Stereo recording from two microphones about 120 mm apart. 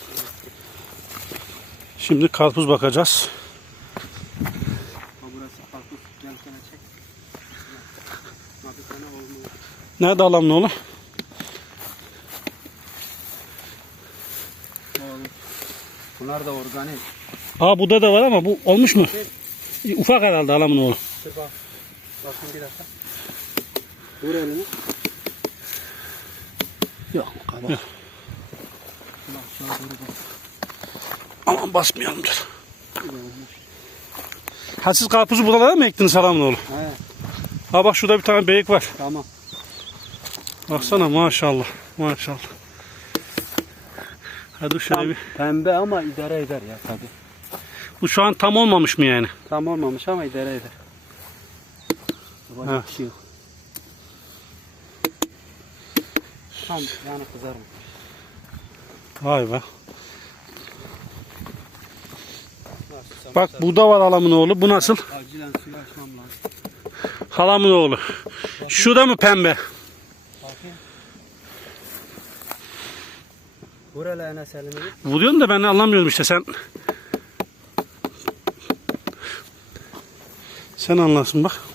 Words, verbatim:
Şimdi karpuz bakacağız. Nerede alamın oğlu? Bunlar da organik. Aa burada da var ama bu olmuş mu? Evet. Ufak herhalde alamın oğlu. Dur bak. Bakın bir dakika. Vur elini. Yok kabak. Yok. Aman basmayalım dur. Ha siz karpuzu buralara mı ektiniz alamın oğlu? He. Ha bak şurada bir tane beyik var. Tamam. Baksana maşallah. Maşallah. Hadi şöyle bir. Pembe ama idare eder ya tabi. Bu şu an tam olmamış mı yani? Tam olmamış ama idare eder. Evet. Şey tam yani kızarmış. Vay be. Bak burada var halamın oğlu. Bu nasıl? Acilen suyu açmam lazım. Halamın oğlu. Şurada mı pembe? Bakayım. Vur hele Enes elini. Vuruyorsun da ben anlamıyorum işte sen. Sen anlarsın bak.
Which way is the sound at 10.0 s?
40° left (ahead or behind).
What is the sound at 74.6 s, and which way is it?
Speech, 25° left (ahead or behind).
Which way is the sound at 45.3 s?
20° left (ahead or behind).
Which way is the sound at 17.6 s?
75° left (ahead or behind).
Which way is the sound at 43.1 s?
45° left (ahead or behind).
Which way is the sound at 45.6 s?
30° left (ahead or behind).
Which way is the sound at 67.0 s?
35° left (ahead or behind).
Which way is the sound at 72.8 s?
10° left (ahead or behind).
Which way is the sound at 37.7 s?
20° left (ahead or behind).